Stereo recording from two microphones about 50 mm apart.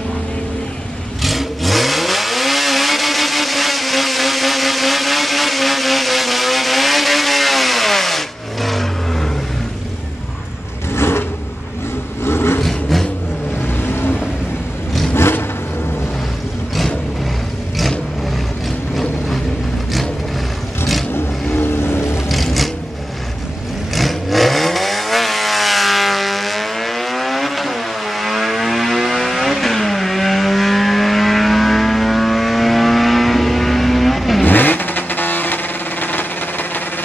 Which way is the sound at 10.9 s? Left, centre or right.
Left.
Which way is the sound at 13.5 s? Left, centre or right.
Left.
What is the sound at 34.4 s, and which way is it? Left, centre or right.
Vehicle, left.